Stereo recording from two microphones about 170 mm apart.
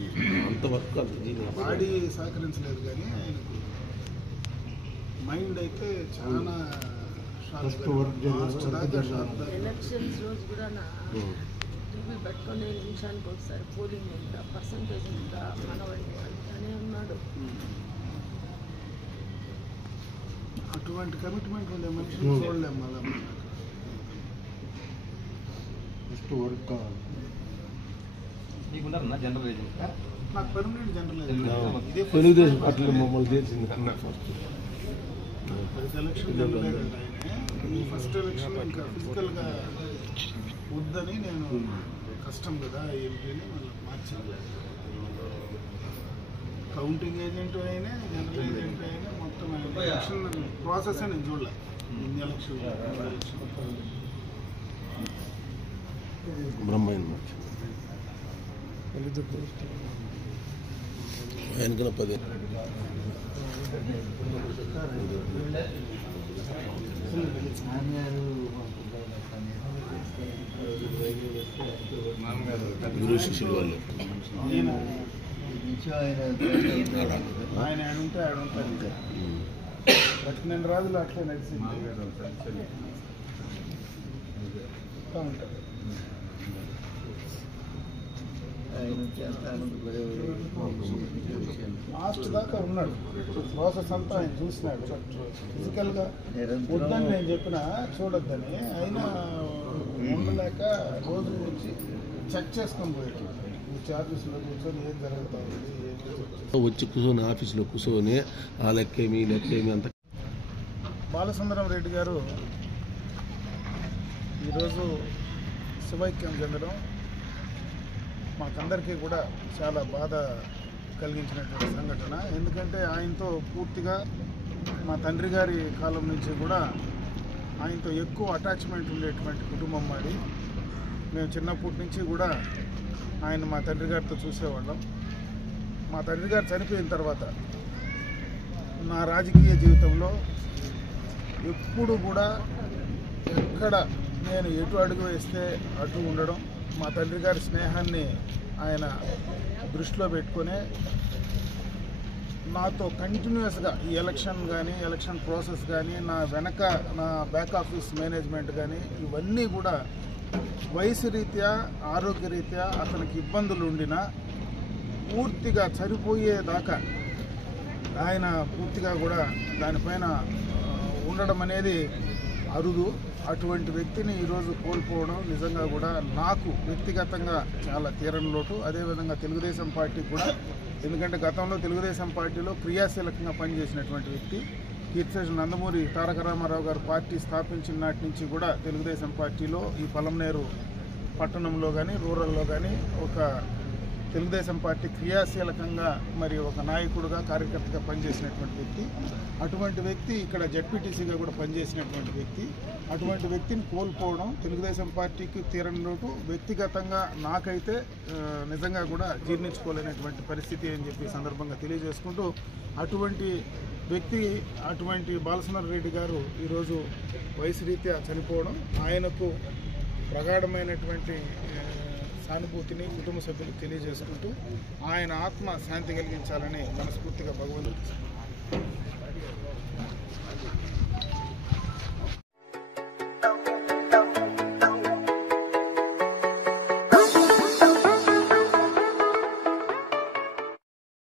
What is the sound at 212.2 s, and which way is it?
Speech, 25° left (ahead or behind).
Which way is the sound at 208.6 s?
Centre (ahead or behind).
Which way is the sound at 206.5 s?
15° right (ahead or behind).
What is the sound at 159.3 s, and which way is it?
Speech, 25° left (ahead or behind).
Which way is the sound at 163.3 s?
25° left (ahead or behind).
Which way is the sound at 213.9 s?
35° left (ahead or behind).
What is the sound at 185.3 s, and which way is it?
Speech, 20° left (ahead or behind).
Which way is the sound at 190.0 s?
20° left (ahead or behind).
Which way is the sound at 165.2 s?
25° left (ahead or behind).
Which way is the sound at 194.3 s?
5° right (ahead or behind).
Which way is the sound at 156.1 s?
10° left (ahead or behind).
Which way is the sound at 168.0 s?
20° left (ahead or behind).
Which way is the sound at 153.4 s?
30° left (ahead or behind).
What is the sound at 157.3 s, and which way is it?
Speech, 25° left (ahead or behind).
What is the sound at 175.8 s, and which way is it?
A man's voice, 20° left (ahead or behind).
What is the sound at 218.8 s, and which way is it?
Speech, 50° left (ahead or behind).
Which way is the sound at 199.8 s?
30° right (ahead or behind).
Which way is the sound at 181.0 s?
20° left (ahead or behind).